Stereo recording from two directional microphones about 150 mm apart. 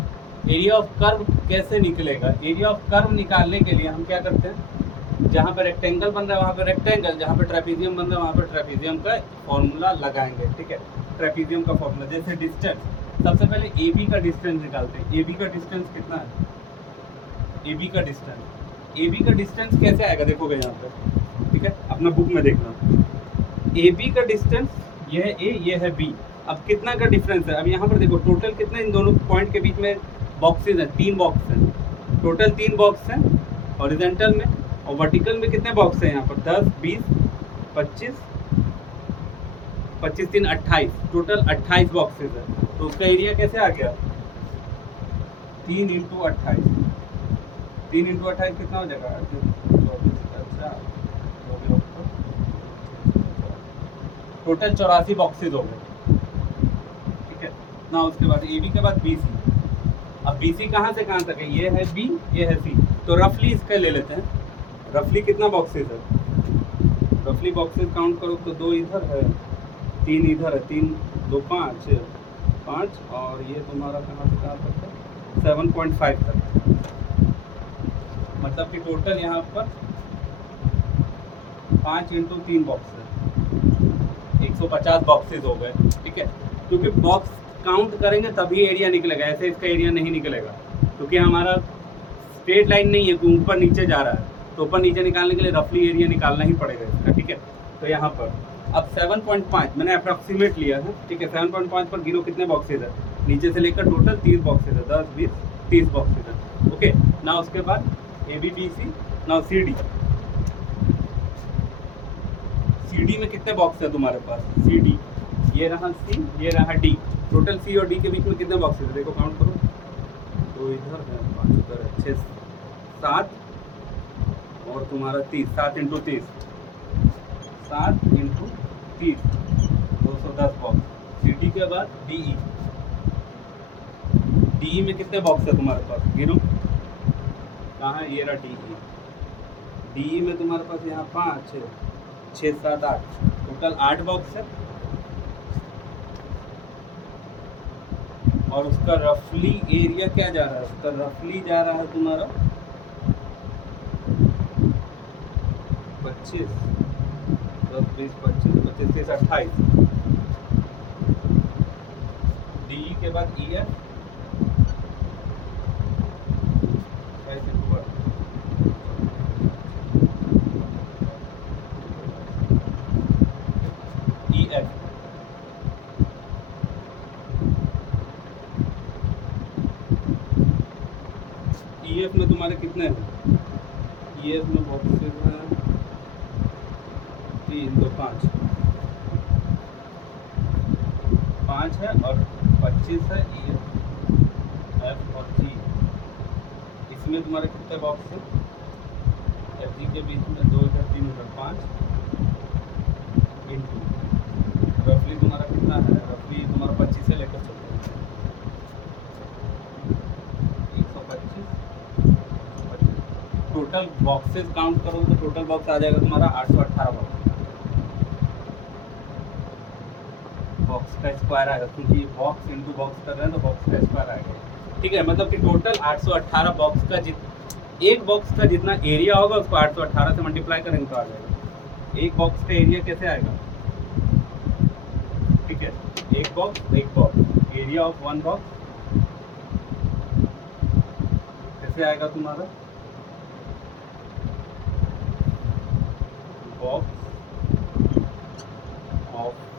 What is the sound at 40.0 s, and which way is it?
Speech, 10° left (ahead or behind).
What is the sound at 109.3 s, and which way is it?
Speech, 45° left (ahead or behind).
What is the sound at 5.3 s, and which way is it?
Speech, 20° left (ahead or behind).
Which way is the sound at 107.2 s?
30° left (ahead or behind).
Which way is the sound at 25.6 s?
Centre (ahead or behind).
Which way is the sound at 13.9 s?
15° left (ahead or behind).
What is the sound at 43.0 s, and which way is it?
Speech, 25° left (ahead or behind).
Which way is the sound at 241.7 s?
20° left (ahead or behind).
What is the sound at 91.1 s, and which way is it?
A man's voice, 10° left (ahead or behind).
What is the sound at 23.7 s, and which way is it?
Speech, 5° left (ahead or behind).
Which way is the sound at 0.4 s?
30° left (ahead or behind).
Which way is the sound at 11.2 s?
15° left (ahead or behind).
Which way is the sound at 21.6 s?
10° left (ahead or behind).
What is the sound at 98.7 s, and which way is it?
A man's voice, 30° left (ahead or behind).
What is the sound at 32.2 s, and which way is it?
Speech, 5° left (ahead or behind).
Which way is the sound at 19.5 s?
35° left (ahead or behind).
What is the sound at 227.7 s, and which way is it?
Speech, 25° left (ahead or behind).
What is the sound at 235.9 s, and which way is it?
Speech, 15° left (ahead or behind).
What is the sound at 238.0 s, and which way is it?
Speech, 20° left (ahead or behind).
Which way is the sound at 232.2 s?
15° left (ahead or behind).